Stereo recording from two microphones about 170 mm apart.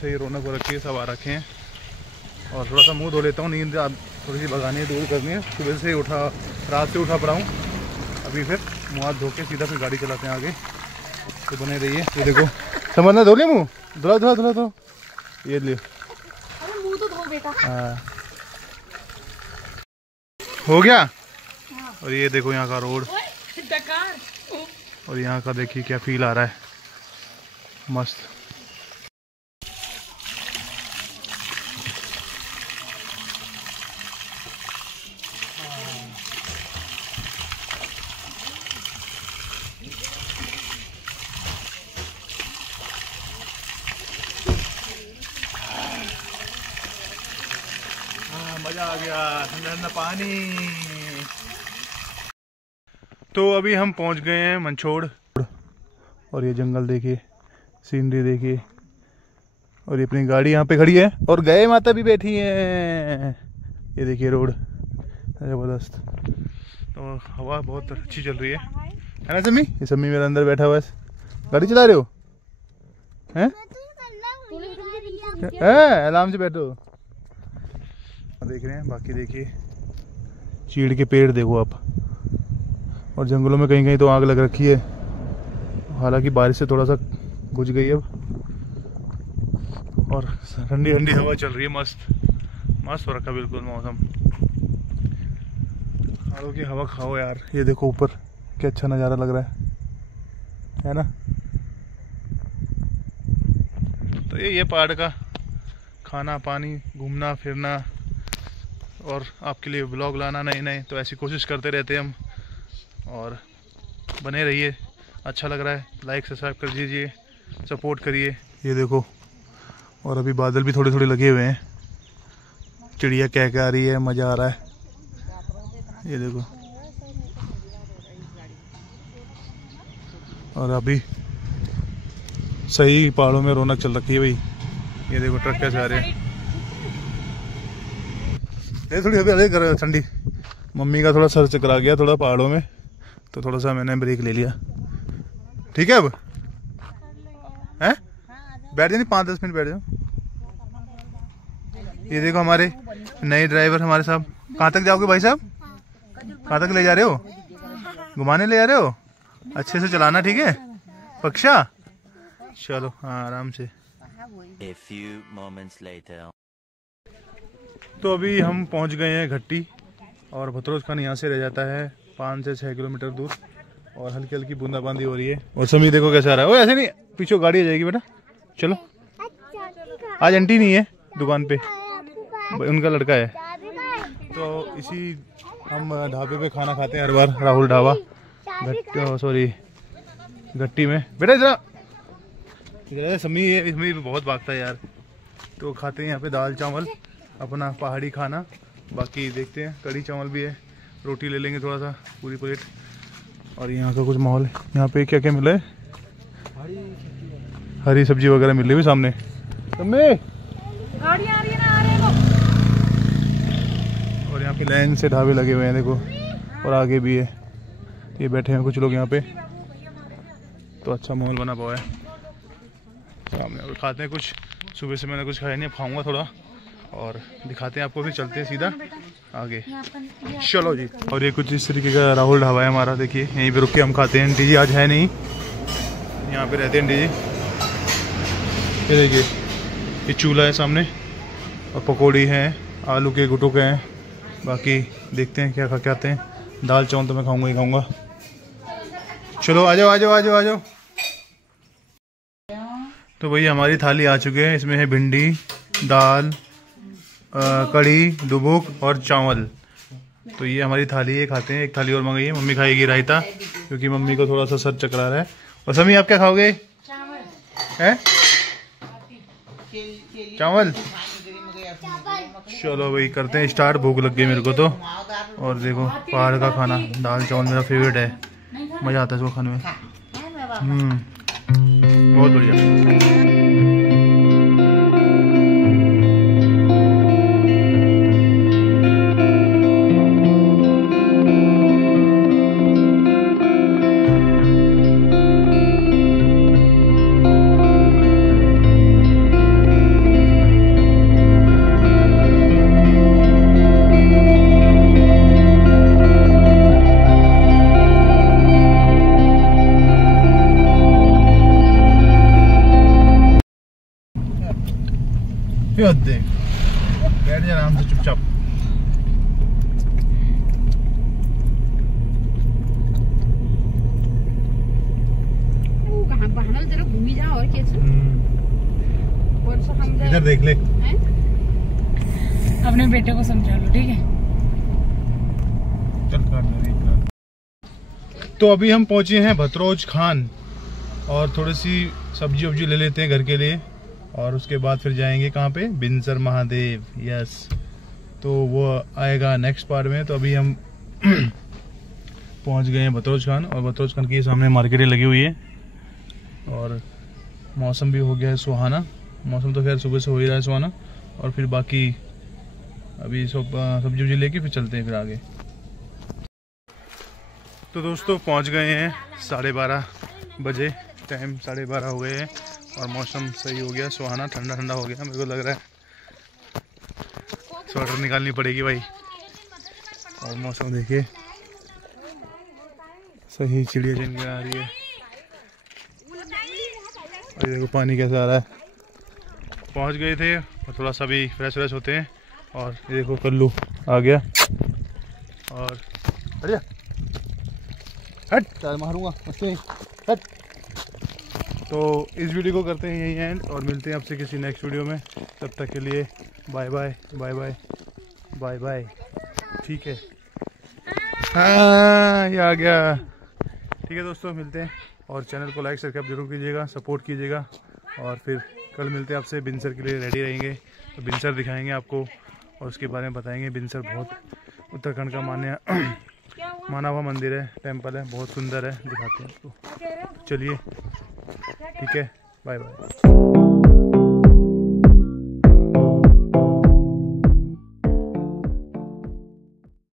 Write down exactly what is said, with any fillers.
सही रौनक हो रखी है, सब आ रखे हैं। और थोड़ा सा मुंह धो लेता हूँ, नींद थोड़ी सी भगानी है, दूर करनी है। सुबह से उठा, रात से उठा पड़ा हूँ। अभी फिर मुँह हाथ धो के सीधा फिर गाड़ी चलाते हैं आगे। तो बने रहिए। ये देखो समझना, धो लिया मुँह, धुला धुला धुला तो ये लियो। मुँह तो धो बेटा। हाँ हो गया। हाँ। और ये देखो यहाँ का रोड, और यहाँ का देखिए क्या फील आ रहा है, मस्त। मजा आ गया, ठंडा ठंडा पानी। तो अभी हम पहुंच गए हैं मंछोड़, और ये जंगल देखिए, सीनरी देखिए, और ये अपनी गाड़ी यहाँ पे खड़ी है, और गए माता भी बैठी है। ये देखिए रोड जबरदस्त। तो हवा बहुत अच्छी चल रही है, है ना सम्मी? ये सम्मी मेरे अंदर बैठा हुआ है। गाड़ी चला रहे हो? हैं? आराम से बैठो। देख रहे हैं, बाकी देखिए चीड़ के पेड़ देखो आप, और जंगलों में कहीं कहीं तो आग लग रखी है। हालांकि बारिश से थोड़ा सा बुझ गई अब, और ठंडी ठंडी हवा चल रही है, मस्त मस्त हो रखा बिल्कुल मौसम। हालों की हवा खाओ यार। ये देखो ऊपर क्या अच्छा नज़ारा लग रहा है, है ना? तो ये ये पहाड़ का खाना पानी, घूमना फिरना, और आपके लिए ब्लॉग लाना नए नए, तो ऐसी कोशिश करते रहते हैं हम। और बने रहिए, अच्छा लग रहा है, लाइक सब्सक्राइब कर दीजिए, सपोर्ट करिए। ये देखो, और अभी बादल भी थोड़े थोड़े लगे हुए हैं, चिड़िया कह के आ रही है, मज़ा आ रहा है। ये देखो, और अभी सही पहाड़ों में रौनक चल रखी है भाई। ये देखो ट्रक कैसे आ रहे हैं। ये थोड़ी अभी अभी ठंडी, मम्मी का थोड़ा सर चकरा गया थोड़ा पहाड़ों में, तो थोड़ा सा मैंने ब्रेक ले लिया। ठीक है अब हैं? बैठ जाए, पाँच दस मिनट बैठ जाओ। ये देखो हमारे नए ड्राइवर हमारे साहब। कहाँ तक जाओगे भाई साहब? कहाँ तक ले जा रहे हो? घुमाने ले जा रहे हो? अच्छे से चलाना, ठीक है पक्षा? चलो हाँ आराम से। A few moments later. तो अभी हम पहुंच गए हैं घट्टी, और भतरोज खान यहाँ से रह जाता है पाँच से छः किलोमीटर दूर, और हल्की हल्की बूंदाबांदी हो रही है। और समी देखो कैसे आ रहा है। वो ऐसे नहीं, पीछे गाड़ी आ जाएगी बेटा। चलो, आज आंटी नहीं है दुकान पे, उनका लड़का है। तो इसी हम ढाबे पे खाना खाते हैं हर बार, राहुल ढाबा सॉरी घट्टी में। बेटा इधर समी है, इसमें बहुत भागता है यार। तो खाते हैं यहाँ पे दाल चावल, अपना पहाड़ी खाना। बाकी देखते हैं, कढ़ी चावल भी है, रोटी ले लेंगे थोड़ा सा, पूरी प्लेट। और यहाँ का कुछ माहौल है। यहाँ पे क्या क्या मिला है? हरी सब्जी वगैरह मिल रही है सामने। गाड़ी आ रही है ना, आ रही है। और यहाँ पे लाइन से ढाबे लगे हुए हैं देखो, और आगे भी है। ये बैठे हैं कुछ लोग यहाँ पे, तो अच्छा माहौल बना हुआ है। सामने और खाते हैं कुछ। सुबह से मैंने कुछ खाया नहीं, खाऊंगा थोड़ा और दिखाते हैं आपको। भी चलते हैं सीधा आगे, चलो जी। और ये कुछ इस तरीके का राहुल ढाबा है हमारा, देखिए यहीं पे रुक के हम खाते हैं। आंटी जी आज है नहीं, यहाँ पे रहते हैं आंटी जी। ये देखिए ये चूल्हा है सामने और पकौड़ी हैं, आलू के गुटुके हैं। बाकी देखते हैं क्या खा के आते हैं। दाल चावल तो मैं खाऊंगा ही खाऊंगा। चलो आ जाओ आ जाओ आ जाओ आ जाओ। तो भैया हमारी थाली आ चुके हैं। इसमें है भिंडी, दाल, कड़ी, दुबुक और चावल। तो ये हमारी थाली है, खाते हैं। एक थाली और मंगाई है, मम्मी खाएगी रायता क्योंकि मम्मी को थोड़ा सा सर चकरा रहा है। और समी आप क्या खाओगे? हैं? चावल। चलो भाई करते हैं स्टार्ट। भूख लग गई मेरे को तो। और देखो पहाड़ का खाना, दाल चावल मेरा फेवरेट है, मज़ा आता है इसको खाने में। हम्म बहुत बढ़िया। बैठ जा आराम से चुपचाप। जरा घूमी जा और क्या इधर देख ले। अपने बेटे को समझा लो, ठीक है? चल। तो अभी हम पहुंचे हैं भतरोज खान और थोड़ी सी सब्जी वब्जी ले लेते हैं घर के लिए और उसके बाद फिर जाएंगे कहाँ पे? बिनसर महादेव। यस, तो वो आएगा नेक्स्ट पार्ट में। तो अभी हम पहुँच गए हैं भतरोज खान और भतरोज खान के सामने मार्केटें लगी हुई है और मौसम भी हो गया है सुहाना। मौसम तो खैर सुबह से हो ही रहा है सुहाना। और फिर बाकी अभी सब सब्जी वब्जी लेके फिर चलते हैं फिर आगे। तो दोस्तों पहुँच गए हैं साढ़े बारह बजे, टाइम साढ़े बारह हो गए हैं और मौसम सही हो गया, सुहाना, ठंडा ठंडा हो गया। मेरे को लग रहा है स्वेटर निकालनी पड़ेगी भाई। और मौसम देखिए सही, चिड़िया जिनके आ रही है। और देखो पानी कैसा आ रहा है। पहुंच गए थे और थोड़ा सा भी फ्रेश फ्रेश होते हैं। और ये देखो कल्लू आ गया और अरे हट चार मारूंगा ऐसे हट। तो इस वीडियो को करते हैं यही एंड और मिलते हैं आपसे किसी नेक्स्ट वीडियो में। तब तक के लिए bye bye bye bye bye bye. ठीक है, हाँ ये आ गया। ठीक है दोस्तों, मिलते हैं और चैनल को लाइक सब्सक्राइब जरूर कीजिएगा, सपोर्ट कीजिएगा। और फिर कल मिलते हैं आपसे। बिनसर के लिए रेडी रहेंगे तो बिनसर दिखाएंगे आपको और उसके बारे में बताएंगे। बिनसर बहुत उत्तराखंड का मान्य माना हुआ मंदिर है, टेम्पल है, बहुत सुंदर है, दिखाते हैं आपको। चलिए ठीक है, बाय बाय।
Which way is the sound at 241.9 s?
15° left (ahead or behind).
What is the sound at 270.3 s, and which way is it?
Speech, 10° left (ahead or behind).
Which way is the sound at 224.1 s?
20° right (ahead or behind).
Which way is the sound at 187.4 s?
10° right (ahead or behind).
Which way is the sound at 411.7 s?
20° right (ahead or behind).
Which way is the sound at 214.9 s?
15° right (ahead or behind).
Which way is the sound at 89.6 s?
5° left (ahead or behind).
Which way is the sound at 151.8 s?
10° left (ahead or behind).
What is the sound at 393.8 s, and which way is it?
Speech, 5° right (ahead or behind).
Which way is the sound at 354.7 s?
15° right (ahead or behind).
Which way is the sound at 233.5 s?
20° left (ahead or behind).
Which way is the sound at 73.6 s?
30° right (ahead or behind).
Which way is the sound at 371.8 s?
Centre (ahead or behind).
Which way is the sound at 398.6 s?
30° right (ahead or behind).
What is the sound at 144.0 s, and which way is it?
Speech, 25° left (ahead or behind).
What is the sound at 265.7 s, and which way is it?
Speech, 15° left (ahead or behind).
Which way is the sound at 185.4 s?
35° right (ahead or behind).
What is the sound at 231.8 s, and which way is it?
A man's voice, 25° left (ahead or behind).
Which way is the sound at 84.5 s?
20° right (ahead or behind).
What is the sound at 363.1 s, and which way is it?
A man's voice, 15° right (ahead or behind).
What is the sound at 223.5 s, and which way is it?
Speech, 5° right (ahead or behind).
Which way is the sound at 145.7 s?
5° left (ahead or behind).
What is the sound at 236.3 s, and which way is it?
Speech, centre (ahead or behind).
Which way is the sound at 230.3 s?
30° right (ahead or behind).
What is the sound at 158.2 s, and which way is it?
Speech, 20° left (ahead or behind).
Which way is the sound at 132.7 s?
35° left (ahead or behind).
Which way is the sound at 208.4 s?
5° right (ahead or behind).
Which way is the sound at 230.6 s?
15° right (ahead or behind).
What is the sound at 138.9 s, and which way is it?
A man's voice, 20° left (ahead or behind).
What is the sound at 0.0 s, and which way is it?
Speech, 10° right (ahead or behind).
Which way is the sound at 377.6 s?
10° right (ahead or behind).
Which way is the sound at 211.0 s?
15° right (ahead or behind).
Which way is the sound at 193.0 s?
40° right (ahead or behind).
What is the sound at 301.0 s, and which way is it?
Music, centre (ahead or behind).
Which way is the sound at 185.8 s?
25° right (ahead or behind).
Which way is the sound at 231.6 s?
45° left (ahead or behind).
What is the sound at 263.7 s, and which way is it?
Speech, 25° left (ahead or behind).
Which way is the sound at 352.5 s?
Centre (ahead or behind).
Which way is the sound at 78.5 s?
20° right (ahead or behind).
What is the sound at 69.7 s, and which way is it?
A man's voice, 15° right (ahead or behind).